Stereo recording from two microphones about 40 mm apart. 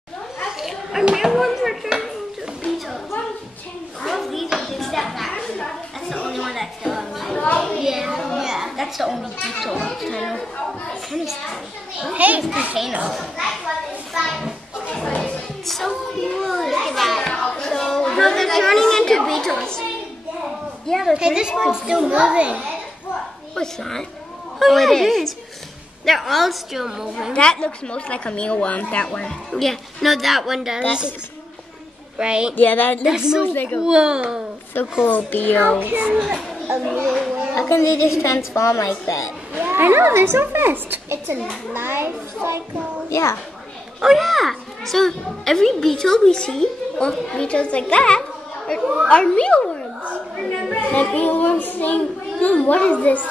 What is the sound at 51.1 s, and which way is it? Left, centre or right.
A child's voice, left.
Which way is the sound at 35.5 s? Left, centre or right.
Left.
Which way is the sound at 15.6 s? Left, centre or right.
Centre.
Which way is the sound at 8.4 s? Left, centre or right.
Centre.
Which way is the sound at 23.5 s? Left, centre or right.
Centre.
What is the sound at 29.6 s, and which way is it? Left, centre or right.
A woman's voice, centre.